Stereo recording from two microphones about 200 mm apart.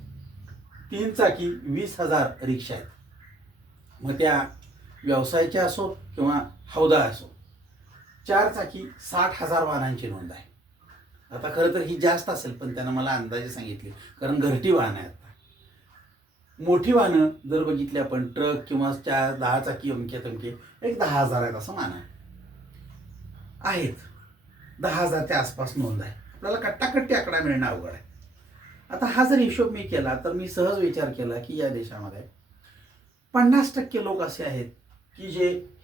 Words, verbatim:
तीन चाकी वीस हजार रिक्षा आहेत. मग त्या व्यवसायाच्या असो किंवा हौदा असो, चार चाकी साठ हजार वाहनांची नोंद आहे. आता खरं तर ही जास्त असेल, पण त्यानं मला अंदाजे सांगितली, कारण घरटी वाहनं आहेत. मोठी वाहनं जर बघितली आपण, ट्रक किंवा चार दहा चाकी अमके तमके एक दहा हजार आहेत असं माना आहेत. दहा हजारच्या आसपास नोंद आहे. आपल्याला कट्टाकट्टी आकडा मिळणं अवघड आहे. आता हा जर हिशोब मी केला तर मी सहज विचार केला की या देशामध्ये पन्नास टक्के लोक असे आहेत की जे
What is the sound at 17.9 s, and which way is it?
Speech, 20° right (ahead or behind).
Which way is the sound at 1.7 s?
20° right (ahead or behind).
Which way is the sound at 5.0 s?
20° right (ahead or behind).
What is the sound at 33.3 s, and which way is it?
Speech, 15° right (ahead or behind).